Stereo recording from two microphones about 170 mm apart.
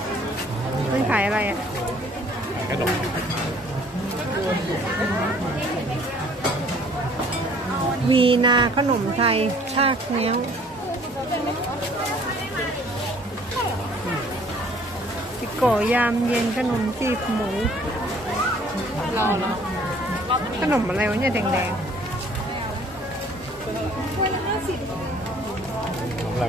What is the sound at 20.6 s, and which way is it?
Speech, 10° right (ahead or behind).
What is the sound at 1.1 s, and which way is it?
Speech, 10° right (ahead or behind).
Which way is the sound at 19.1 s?
15° right (ahead or behind).